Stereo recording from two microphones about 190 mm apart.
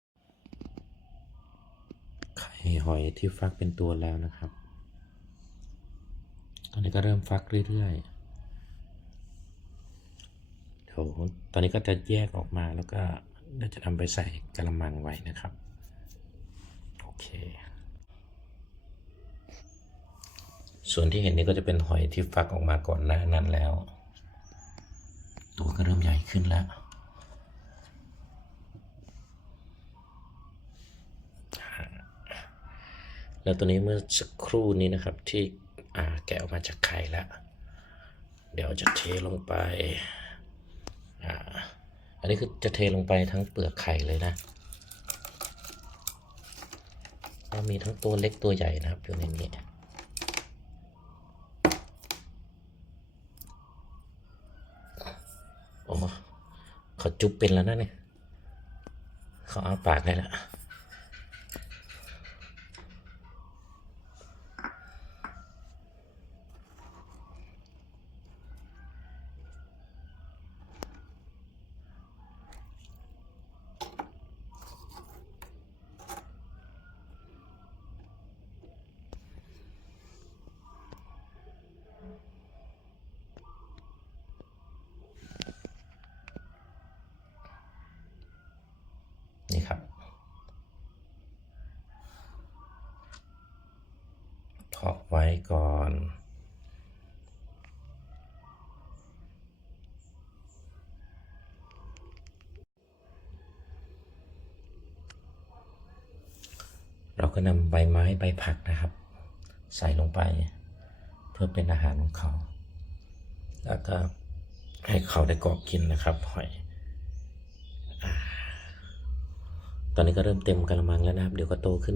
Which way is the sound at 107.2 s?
5° left (ahead or behind).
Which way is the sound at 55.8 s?
5° right (ahead or behind).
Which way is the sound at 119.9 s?
5° left (ahead or behind).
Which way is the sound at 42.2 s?
Centre (ahead or behind).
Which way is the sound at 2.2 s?
15° left (ahead or behind).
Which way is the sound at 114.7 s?
5° left (ahead or behind).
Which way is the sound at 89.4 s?
10° left (ahead or behind).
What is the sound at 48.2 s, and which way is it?
Speech, 5° left (ahead or behind).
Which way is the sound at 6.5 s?
20° left (ahead or behind).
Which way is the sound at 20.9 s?
5° left (ahead or behind).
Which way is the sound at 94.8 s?
15° left (ahead or behind).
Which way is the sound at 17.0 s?
10° left (ahead or behind).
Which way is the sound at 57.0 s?
Centre (ahead or behind).